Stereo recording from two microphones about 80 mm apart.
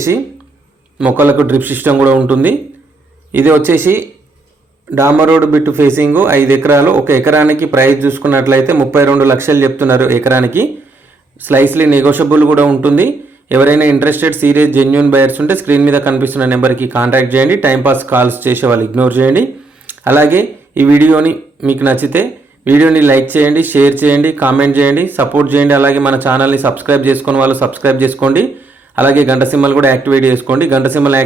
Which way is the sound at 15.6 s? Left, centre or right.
Right.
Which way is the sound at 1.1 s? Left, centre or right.
Right.